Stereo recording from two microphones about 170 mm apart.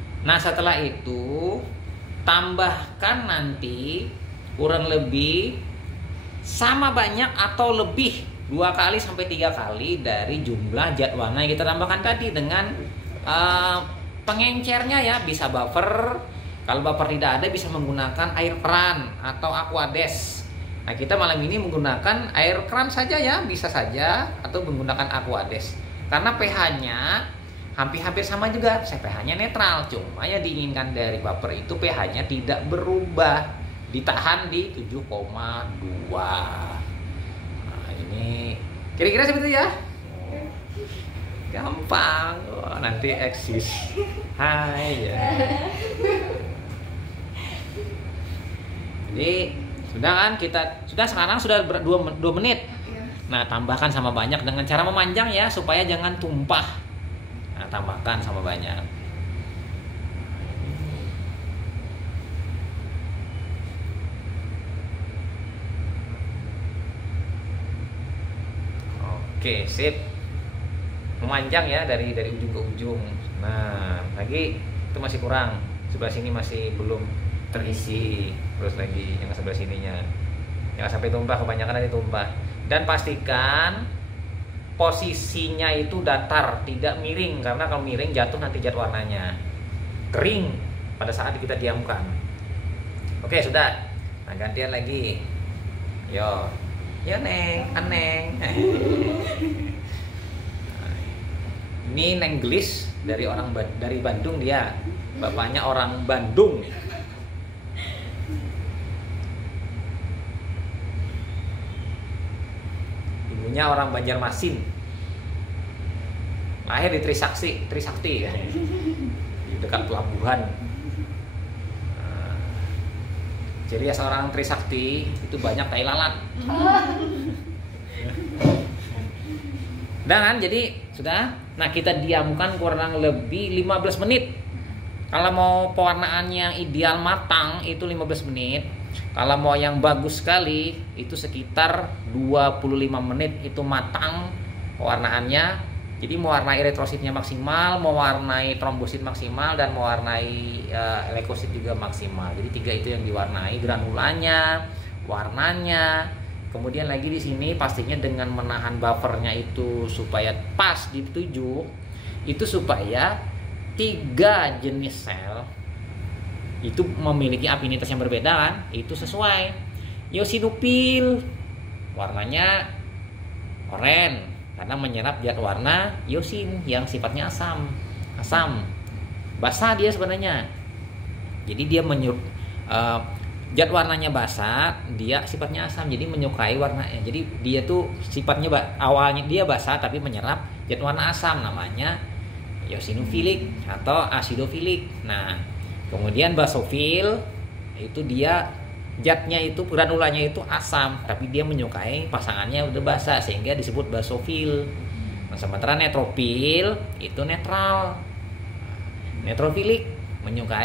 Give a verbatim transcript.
Nah setelah itu tambahkan nanti kurang lebih sama banyak atau lebih dua kali sampai tiga kali dari jumlah zat warna yang kita tambahkan tadi dengan uh, pengencernya ya, bisa buffer. Kalau buffer tidak ada bisa menggunakan air keran atau Aquades. Nah kita malam ini menggunakan air keran saja ya, bisa saja, atau menggunakan Aquades. Karena pH-nya hampir-hampir sama juga, pH-nya netral. Cuma yang diinginkan dari buffer itu pH-nya tidak berubah, ditahan di tujuh koma dua. Nah ini kira-kira seperti itu ya. Gampang, oh, nanti eksis. Hai ya. Jadi sudah kan kita sudah sekarang sudah dua menit. Nah tambahkan sama banyak dengan cara memanjang ya, supaya jangan tumpah. Nah tambahkan sama banyak. Oke sip, memanjang ya dari dari ujung ke ujung. Nah lagi itu masih kurang, sebelah sini masih belum terisi. Terus lagi yang sebelah sininya, jangan sampai tumpah, kebanyakan nanti tumpah. Dan pastikan posisinya itu datar, tidak miring, karena kalau miring jatuh nanti zat warnanya kering pada saat kita diamkan. Oke sudah, nah gantian lagi. Yo, ya neng, aneng. Ini Neng Gelis dari orang dari Bandung dia, bapaknya orang Bandung. Ibunya orang Banjarmasin, lahir di Trisakti, Trisakti ya, di dekat pelabuhan. Nah, jadi ya seorang Trisakti itu banyak tai lalat. Udah kan, jadi sudah. Nah kita diamkan kurang lebih lima belas menit. Kalau mau pewarnaan yang ideal matang itu lima belas menit. Kalau mau yang bagus sekali itu sekitar dua puluh lima menit itu matang pewarnaannya. Jadi mewarnai eritrositnya maksimal, mewarnai trombosit maksimal, dan mewarnai uh, leukosit juga maksimal. Jadi tiga itu yang diwarnai, granulanya, warnanya. Kemudian lagi di sini pastinya dengan menahan buffernya itu supaya pas di tujuh, itu supaya tiga jenis sel itu memiliki afinitas yang berbeda kan, itu sesuai. Eosinofil warnanya oranye karena menyerap zat warna eosin yang sifatnya asam. Asam basah dia sebenarnya. Jadi dia menyuruh uh, zat warnanya basah, dia sifatnya asam, jadi menyukai warnanya. Jadi dia tuh sifatnya awalnya dia basah tapi menyerap zat warna asam, namanya eosinofilik atau asidofilik. Nah, kemudian basofil itu dia zatnya itu granulanya itu asam tapi dia menyukai pasangannya udah basah sehingga disebut basofil. Nah, sementara neutropil itu netral. Neutrofilik menyukai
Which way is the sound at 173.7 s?
35° left (ahead or behind).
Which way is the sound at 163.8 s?
25° left (ahead or behind).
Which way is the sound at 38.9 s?
25° left (ahead or behind).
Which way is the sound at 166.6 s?
25° left (ahead or behind).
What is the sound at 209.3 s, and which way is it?
A man's voice, 30° left (ahead or behind).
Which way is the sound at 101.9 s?
25° left (ahead or behind).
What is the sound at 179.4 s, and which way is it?
A woman's voice, 30° left (ahead or behind).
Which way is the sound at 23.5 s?
25° left (ahead or behind).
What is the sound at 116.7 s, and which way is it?
A man's voice, 15° left (ahead or behind).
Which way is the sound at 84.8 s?
10° left (ahead or behind).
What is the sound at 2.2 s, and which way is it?
A man's voice, 35° left (ahead or behind).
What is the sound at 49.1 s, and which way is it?
A man's voice, 30° left (ahead or behind).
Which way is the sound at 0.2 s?
35° left (ahead or behind).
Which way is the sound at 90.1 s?
15° left (ahead or behind).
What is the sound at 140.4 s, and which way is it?
Speech, 30° left (ahead or behind).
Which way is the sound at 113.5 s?
15° left (ahead or behind).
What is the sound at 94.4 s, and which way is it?
A man's voice, 15° left (ahead or behind).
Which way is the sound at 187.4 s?
30° left (ahead or behind).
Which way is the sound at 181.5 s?
30° left (ahead or behind).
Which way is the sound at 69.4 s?
10° left (ahead or behind).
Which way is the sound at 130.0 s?
20° left (ahead or behind).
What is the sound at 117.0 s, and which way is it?
A man's voice, 15° left (ahead or behind).